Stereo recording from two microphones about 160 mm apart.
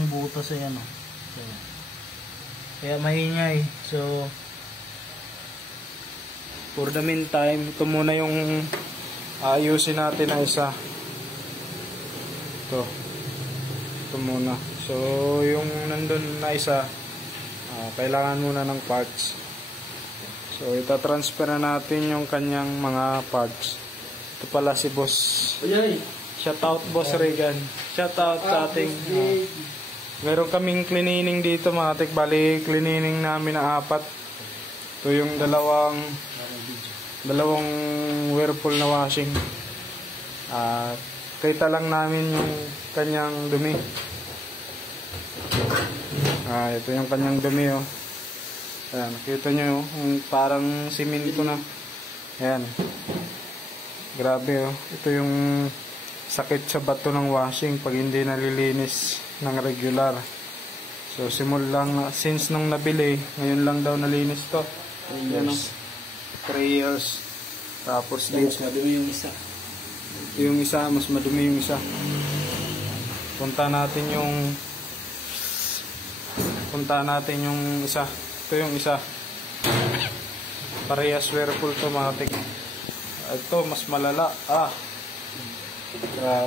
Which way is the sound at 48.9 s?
10° right (ahead or behind).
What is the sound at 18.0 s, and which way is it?
Speech, 15° right (ahead or behind).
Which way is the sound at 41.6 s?
10° right (ahead or behind).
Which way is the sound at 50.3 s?
10° left (ahead or behind).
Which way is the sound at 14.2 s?
Centre (ahead or behind).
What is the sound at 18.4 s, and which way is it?
Speech, 5° right (ahead or behind).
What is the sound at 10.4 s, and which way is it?
Speech, 25° right (ahead or behind).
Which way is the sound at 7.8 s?
20° right (ahead or behind).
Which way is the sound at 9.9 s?
10° right (ahead or behind).